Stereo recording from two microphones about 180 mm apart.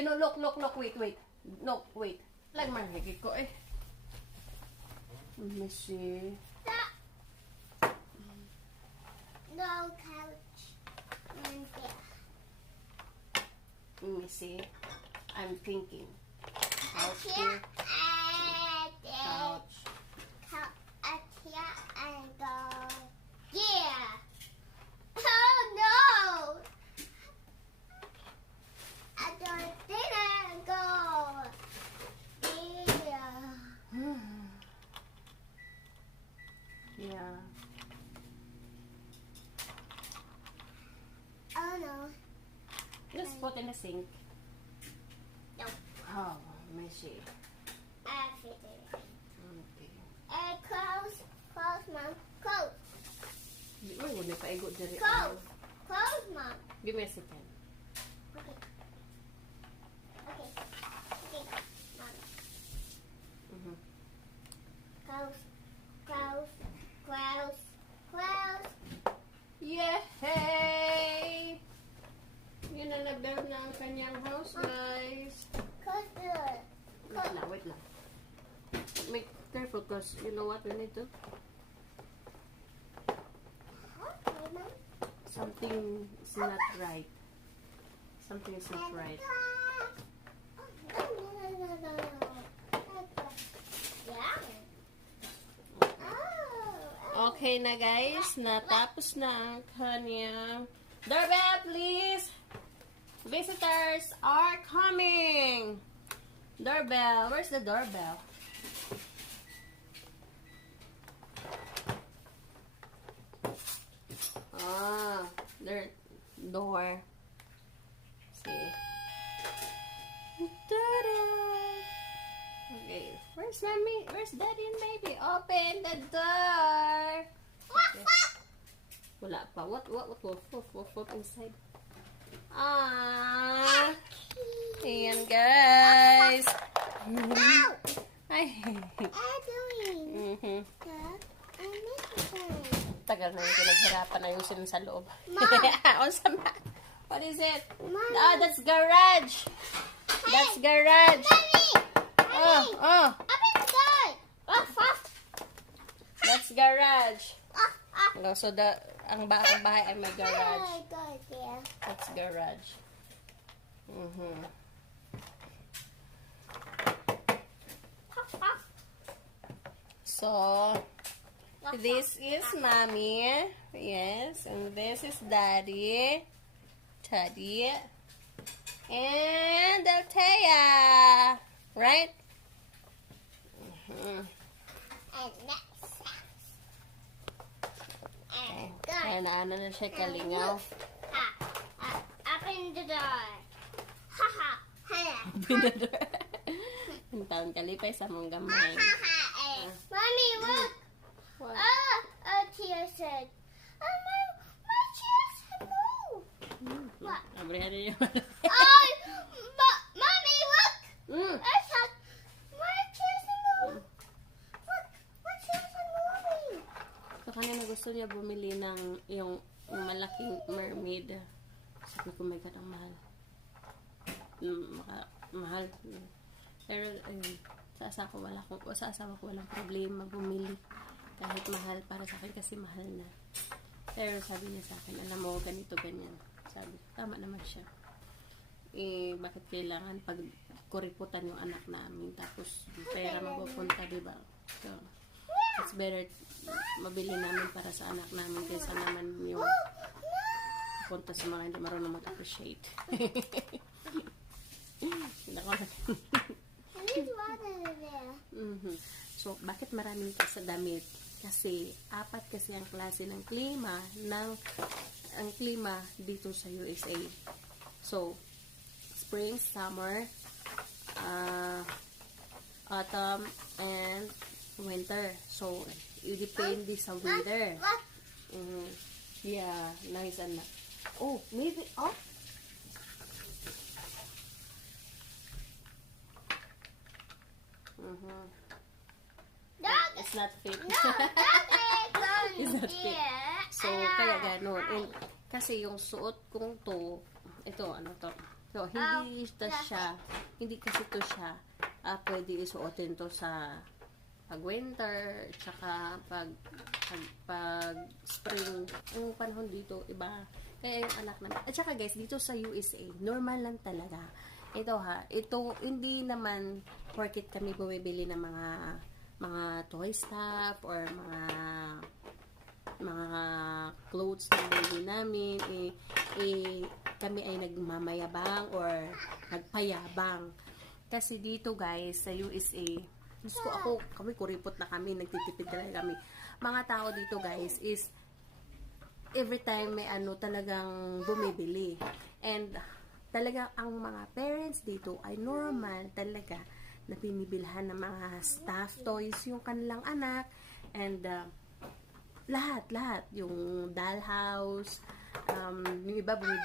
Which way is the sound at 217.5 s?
30° left (ahead or behind).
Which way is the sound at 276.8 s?
15° left (ahead or behind).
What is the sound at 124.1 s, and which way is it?
Child singing, 30° left (ahead or behind).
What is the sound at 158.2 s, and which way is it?
A woman's voice, 55° left (ahead or behind).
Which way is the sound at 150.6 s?
45° left (ahead or behind).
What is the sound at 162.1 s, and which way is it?
A woman's voice, 50° left (ahead or behind).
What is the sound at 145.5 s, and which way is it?
A woman's voice, 40° left (ahead or behind).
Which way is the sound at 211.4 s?
5° left (ahead or behind).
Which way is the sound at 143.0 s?
20° left (ahead or behind).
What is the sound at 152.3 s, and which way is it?
A woman's voice, 45° left (ahead or behind).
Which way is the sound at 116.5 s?
30° left (ahead or behind).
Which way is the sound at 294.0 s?
20° left (ahead or behind).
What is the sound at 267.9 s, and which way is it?
Speech, 20° left (ahead or behind).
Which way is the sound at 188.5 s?
30° left (ahead or behind).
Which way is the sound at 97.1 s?
40° left (ahead or behind).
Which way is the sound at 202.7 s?
10° left (ahead or behind).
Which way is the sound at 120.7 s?
40° left (ahead or behind).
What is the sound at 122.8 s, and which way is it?
Music, 25° left (ahead or behind).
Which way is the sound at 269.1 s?
20° left (ahead or behind).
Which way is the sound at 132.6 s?
25° left (ahead or behind).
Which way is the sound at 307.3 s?
20° left (ahead or behind).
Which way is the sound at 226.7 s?
30° left (ahead or behind).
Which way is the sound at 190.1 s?
25° left (ahead or behind).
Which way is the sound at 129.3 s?
20° left (ahead or behind).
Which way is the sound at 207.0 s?
30° left (ahead or behind).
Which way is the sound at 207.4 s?
30° left (ahead or behind).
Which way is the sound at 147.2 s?
25° left (ahead or behind).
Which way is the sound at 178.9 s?
45° left (ahead or behind).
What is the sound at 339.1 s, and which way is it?
A child's voice, 15° left (ahead or behind).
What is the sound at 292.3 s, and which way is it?
A woman's voice, 25° left (ahead or behind).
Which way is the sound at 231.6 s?
30° left (ahead or behind).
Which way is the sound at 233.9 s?
30° left (ahead or behind).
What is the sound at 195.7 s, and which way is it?
Speech, 30° left (ahead or behind).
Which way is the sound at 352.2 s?
15° left (ahead or behind).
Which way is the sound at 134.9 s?
55° left (ahead or behind).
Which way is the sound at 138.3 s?
55° left (ahead or behind).